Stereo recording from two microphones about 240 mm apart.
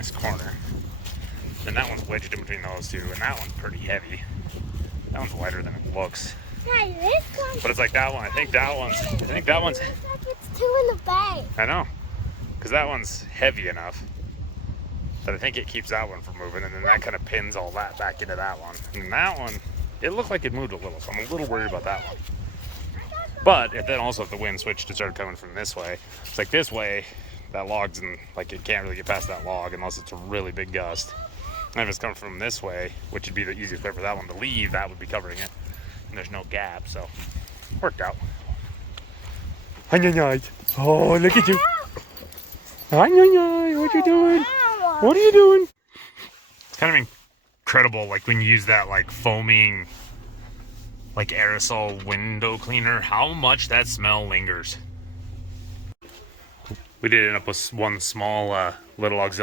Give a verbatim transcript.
This corner. Then that one's wedged in between those two, and that one's pretty heavy. That one's lighter than it looks. Hey, this one's but it's like that one. I think that one's. I think that one's. It looks like it's two in the bay. I know, because that one's heavy enough that I think it keeps that one from moving, and then that kind of pins all that back into that one. And that one, it looked like it moved a little, so I'm a little worried about that one. But if then also if the wind switched to start coming from this way, it's like this way, that log's in, like it can't really get past that log unless it's a really big gust. And if it's coming from this way, which would be the easiest way for that one to leave, that would be covering it. And there's no gap, so worked out. Oh, look at you. What you doing? What are you doing? It's kind of incredible, like when you use that like foaming, like aerosol window cleaner, how much that smell lingers. We did end up with one small uh, little auxiliary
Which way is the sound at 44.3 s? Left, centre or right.
Left.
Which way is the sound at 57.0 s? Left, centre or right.
Centre.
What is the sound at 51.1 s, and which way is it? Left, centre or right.
Speech, centre.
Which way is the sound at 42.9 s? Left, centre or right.
Centre.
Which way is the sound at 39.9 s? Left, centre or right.
Centre.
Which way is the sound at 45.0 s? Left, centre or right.
Centre.